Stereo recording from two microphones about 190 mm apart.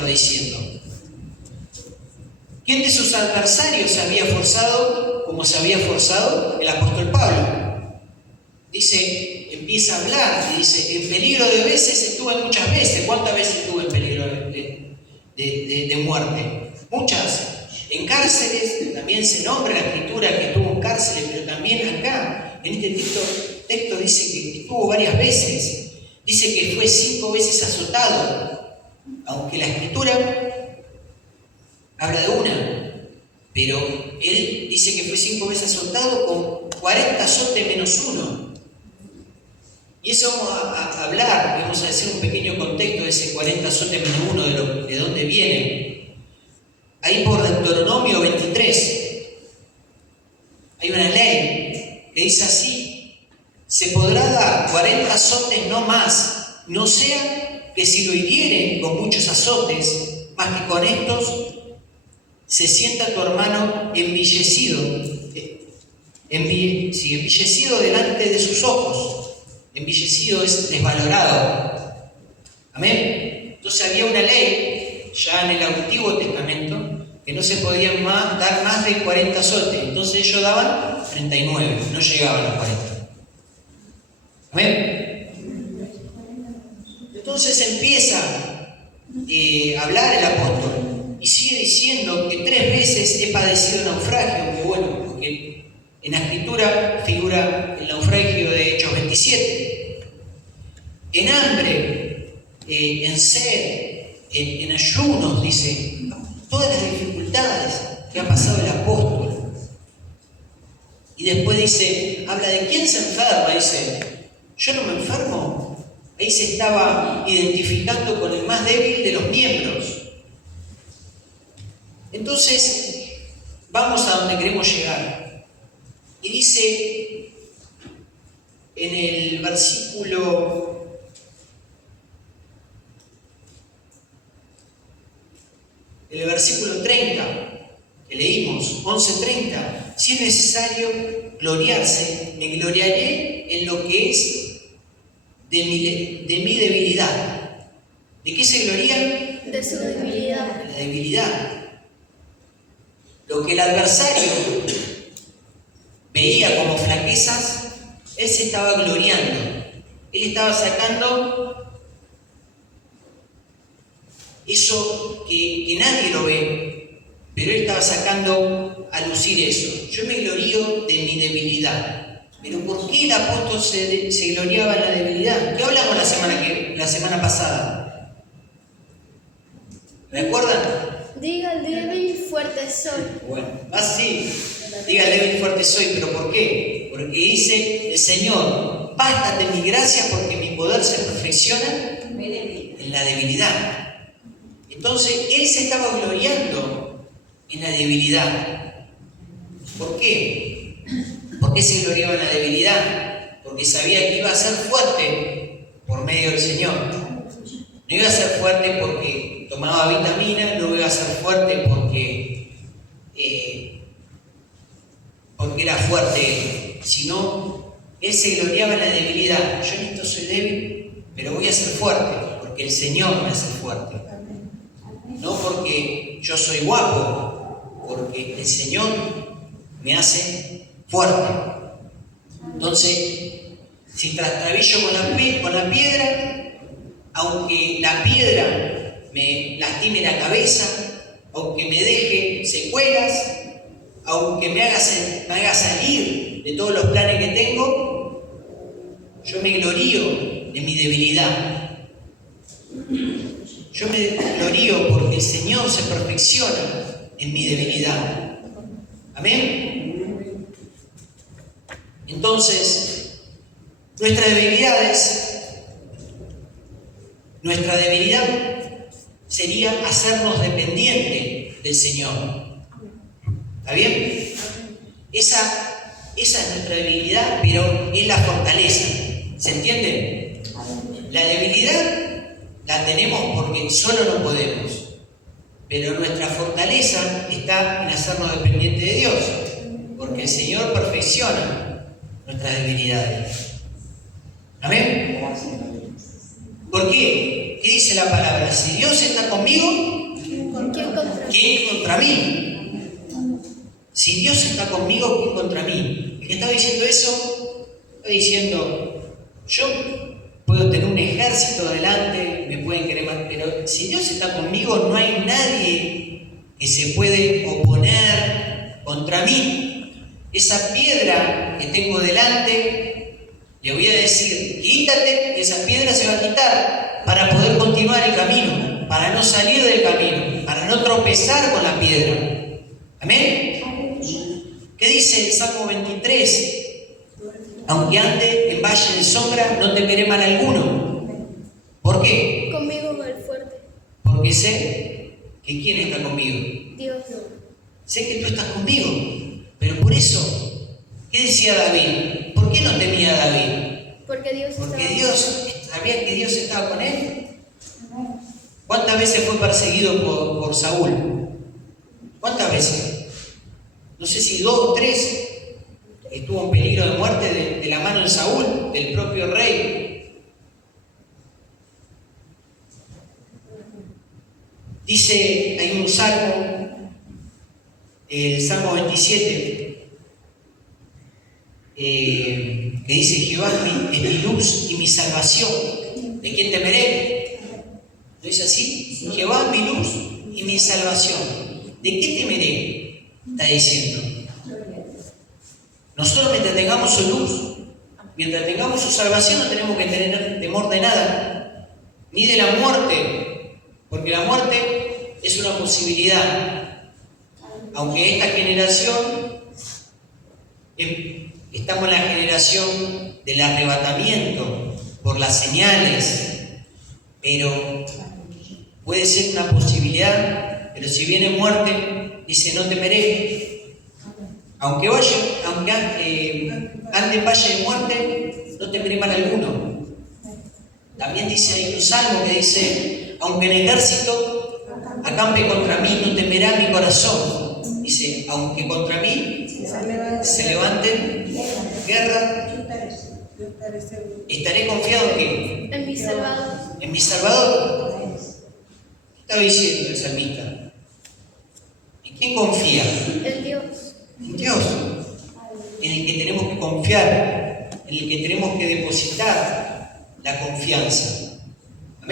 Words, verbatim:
diciendo. ¿Quién de sus adversarios se había forzado como se había forzado el apóstol Pablo? Dice, empieza a hablar y dice, en peligro de veces estuve muchas veces. ¿Cuántas veces estuve en peligro de, de, de, de muerte? Muchas. En cárceles, también se nombra la escritura que estuvo en cárceles, pero también acá, en este texto, texto dice que estuvo varias veces. Dice que fue cinco veces azotado, aunque la escritura habla de una, pero él dice que fue cinco veces azotado con cuarenta azotes menos uno. Y eso vamos a, a hablar, vamos a decir un pequeño contexto de ese cuarenta azotes menos uno, de, lo, de dónde viene. Ahí por Deuteronomio veintitrés, hay una ley que dice así: se podrá dar cuarenta azotes no más, no sea que si lo hirieren con muchos azotes, más que con estos, se sienta tu hermano envillecido, envi, sí, envillecido delante de sus ojos. Envillecido es desvalorado. Amén. Entonces había una ley ya en el Antiguo Testamento que no se podían más, dar más de cuarenta azotes. Entonces ellos daban treinta y nueve, no llegaban a los cuarenta. Amén. Entonces empieza eh, a hablar el apóstol y sigue diciendo que tres veces he padecido naufragio, que bueno, porque en la escritura figura el naufragio de Hechos veintisiete. En hambre, eh, en sed, en, en ayunos, dice, todas las dificultades que ha pasado el apóstol. Y después dice, habla de quién se enferma, dice, yo no me enfermo. Ahí se estaba identificando con el más débil de los miembros. Entonces, vamos a donde queremos llegar. Y dice en el versículo en el versículo treinta, que leímos, once treinta, si es necesario gloriarse, me gloriaré en lo que es de mi, de mi debilidad. ¿De qué se gloría? De su debilidad. De la debilidad. Lo que el adversario veía como flaquezas, él se estaba gloriando. Él estaba sacando eso que, que nadie lo ve, pero él estaba sacando a lucir eso. Yo me glorío de mi debilidad. Pero ¿por qué el apóstol se, se gloriaba en la debilidad? ¿Qué hablamos la semana, que, la semana pasada? ¿Recuerdan? Diga el débil, fuerte soy. Bueno, así. Diga el débil, fuerte soy. ¿Pero por qué? Porque dice el Señor, bástate mi gracia porque mi poder se perfecciona en la debilidad. Entonces, él se estaba gloriando en la debilidad. ¿Por qué? ¿Por qué se gloriaba en la debilidad? Porque sabía que iba a ser fuerte por medio del Señor. No iba a ser fuerte porque tomaba vitamina, no iba a ser fuerte porque, eh, porque era fuerte, sino él se gloriaba en la debilidad. Yo en esto soy débil, pero voy a ser fuerte, porque el Señor me hace fuerte. No porque yo soy guapo, porque el Señor me hace fuerte. Entonces, si trastrabillo con la, con la piedra, aunque la piedra me lastime la cabeza, aunque me deje secuelas, aunque me haga, me haga salir de todos los planes que tengo, yo me glorío de mi debilidad. Yo me glorío porque el Señor se perfecciona en mi debilidad. ¿Amén? Entonces, nuestras debilidades, nuestra debilidad sería hacernos dependientes del Señor. ¿Está bien? Esa, esa es nuestra debilidad, pero es la fortaleza. ¿Se entiende? La debilidad la tenemos porque solo no podemos, pero nuestra fortaleza está en hacernos dependientes de Dios, porque el Señor perfecciona nuestras debilidades. ¿Amén? ¿Por qué? ¿Qué dice la palabra? Si Dios está conmigo, ¿quién contra mí? Si Dios está conmigo, ¿quién contra mí? El que estaba diciendo eso, está diciendo, yo puedo tener un ejército adelante, me pueden querer matar, pero si Dios está conmigo, no hay nadie que se puede oponer contra mí. Esa piedra que tengo delante, le voy a decir, quítate, y esa piedra se va a quitar para poder continuar el camino, para no salir del camino, para no tropezar con la piedra. ¿Amén? ¿Qué dice el Salmo veintitrés? Aunque ande en valle de sombra, no temeré mal alguno. ¿Por qué? Conmigo va el fuerte. Porque sé que ¿quién está conmigo? Dios. Sé que tú estás conmigo. Pero por eso, ¿qué decía David? ¿Por qué no temía David? Porque Dios Porque estaba Dios, ¿sabía que Dios estaba con él? ¿Cuántas veces fue perseguido por, por Saúl? ¿Cuántas veces? No sé si dos o tres. Estuvo en peligro de muerte de, de la mano de Saúl, del propio rey. Dice, hay un salmo, el Salmo veintisiete, eh, que dice, Jehová es mi luz y mi salvación. ¿De quién temeré? ¿No dice así? Jehová es mi luz y mi salvación. ¿De qué temeré? Está diciendo. Nosotros mientras tengamos su luz, mientras tengamos su salvación, no tenemos que tener temor de nada, ni de la muerte, porque la muerte es una posibilidad. Aunque esta generación, estamos en la generación del arrebatamiento por las señales, pero puede ser una posibilidad, pero si viene muerte, dice no temeré. Aunque vaya, aunque eh, ande en valle de muerte, no temeré mal alguno. También dice, hay un salmo que dice, aunque el ejército acampe contra mí, no temerá mi corazón. Dice, aunque contra mí se levanten guerra, estaré confiado en ¿qué? En mi Salvador. En mi Salvador. ¿Qué estaba diciendo el salmista? ¿En quién confía? En Dios. En Dios, en el que tenemos que confiar, en el que tenemos que depositar la confianza.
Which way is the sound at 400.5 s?
15° right (ahead or behind).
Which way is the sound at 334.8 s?
15° right (ahead or behind).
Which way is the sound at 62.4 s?
15° right (ahead or behind).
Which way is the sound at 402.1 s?
15° right (ahead or behind).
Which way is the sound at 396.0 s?
15° right (ahead or behind).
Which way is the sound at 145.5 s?
15° right (ahead or behind).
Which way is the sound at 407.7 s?
15° right (ahead or behind).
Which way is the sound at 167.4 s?
15° right (ahead or behind).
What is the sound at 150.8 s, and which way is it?
A woman's voice, 15° right (ahead or behind).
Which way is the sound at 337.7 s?
15° right (ahead or behind).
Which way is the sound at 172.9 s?
15° right (ahead or behind).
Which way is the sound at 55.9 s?
15° right (ahead or behind).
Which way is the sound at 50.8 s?
15° right (ahead or behind).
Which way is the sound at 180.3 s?
15° right (ahead or behind).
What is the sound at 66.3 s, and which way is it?
A woman's voice, 15° right (ahead or behind).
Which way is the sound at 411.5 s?
15° right (ahead or behind).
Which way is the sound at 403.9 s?
15° right (ahead or behind).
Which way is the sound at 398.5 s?
15° right (ahead or behind).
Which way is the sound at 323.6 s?
15° right (ahead or behind).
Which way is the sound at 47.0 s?
15° right (ahead or behind).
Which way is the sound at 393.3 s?
15° right (ahead or behind).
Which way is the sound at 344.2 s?
15° right (ahead or behind).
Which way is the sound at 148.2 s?
15° right (ahead or behind).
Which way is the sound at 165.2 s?
15° right (ahead or behind).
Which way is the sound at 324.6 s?
15° right (ahead or behind).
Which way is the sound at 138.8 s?
15° right (ahead or behind).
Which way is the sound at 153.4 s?
15° right (ahead or behind).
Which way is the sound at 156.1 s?
15° right (ahead or behind).